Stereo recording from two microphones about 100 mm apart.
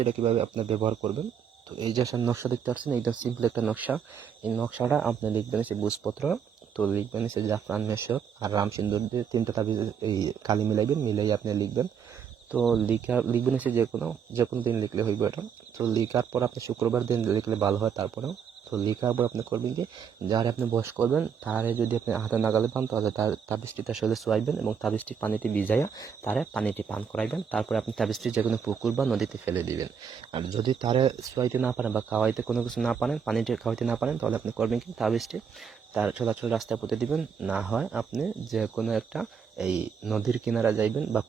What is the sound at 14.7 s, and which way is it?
Speech, 40° right (ahead or behind).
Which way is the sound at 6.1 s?
Centre (ahead or behind).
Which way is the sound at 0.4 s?
60° right (ahead or behind).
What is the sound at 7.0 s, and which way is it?
Speech, 25° right (ahead or behind).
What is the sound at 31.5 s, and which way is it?
Speech, 15° right (ahead or behind).